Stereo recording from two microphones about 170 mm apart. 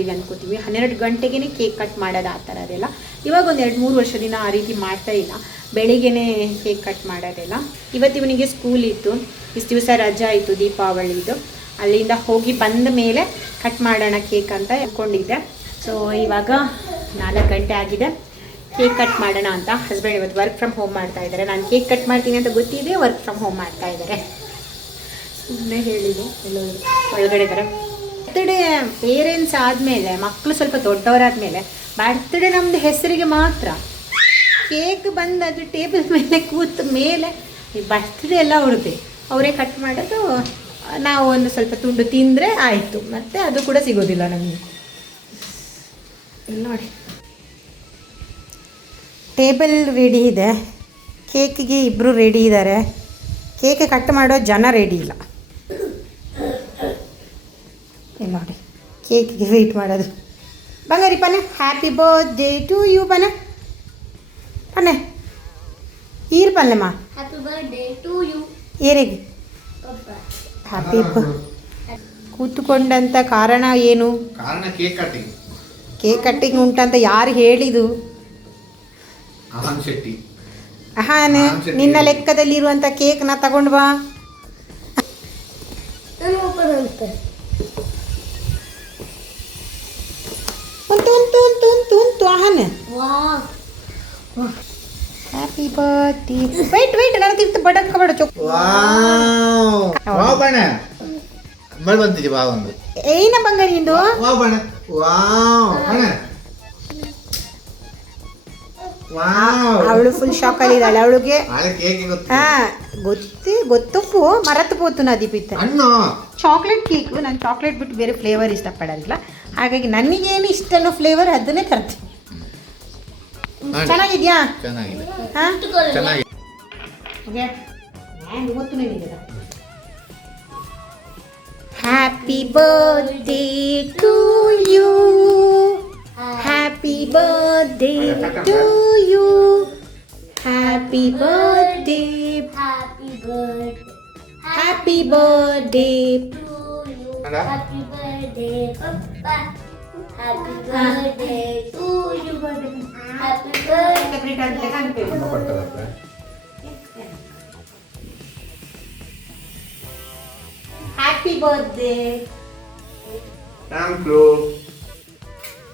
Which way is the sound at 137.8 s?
10° left (ahead or behind).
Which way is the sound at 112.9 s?
Centre (ahead or behind).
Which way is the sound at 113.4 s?
10° right (ahead or behind).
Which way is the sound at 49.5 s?
10° right (ahead or behind).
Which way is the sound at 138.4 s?
35° left (ahead or behind).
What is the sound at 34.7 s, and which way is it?
A woman's voice, 5° right (ahead or behind).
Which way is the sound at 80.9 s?
10° right (ahead or behind).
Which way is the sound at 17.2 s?
5° right (ahead or behind).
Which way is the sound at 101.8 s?
Centre (ahead or behind).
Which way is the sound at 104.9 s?
40° right (ahead or behind).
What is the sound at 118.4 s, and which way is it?
A woman's voice, 5° right (ahead or behind).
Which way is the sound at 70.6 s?
15° right (ahead or behind).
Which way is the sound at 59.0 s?
15° right (ahead or behind).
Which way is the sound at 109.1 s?
10° right (ahead or behind).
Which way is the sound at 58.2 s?
10° right (ahead or behind).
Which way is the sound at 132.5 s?
20° left (ahead or behind).